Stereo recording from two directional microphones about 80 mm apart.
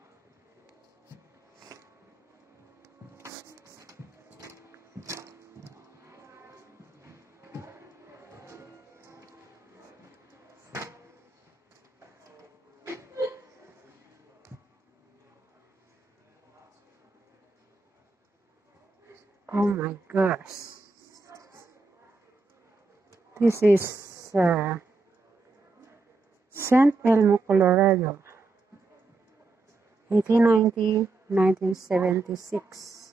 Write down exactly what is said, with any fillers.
Oh my gosh, this is uh, Saint Elmo, Colorado, eighteen ninety to nineteen seventy-six.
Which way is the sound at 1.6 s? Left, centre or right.
Right.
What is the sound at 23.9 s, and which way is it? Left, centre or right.
Speech, right.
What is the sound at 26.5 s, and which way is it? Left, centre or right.
Speech, right.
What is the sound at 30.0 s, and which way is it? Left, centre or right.
Speech, right.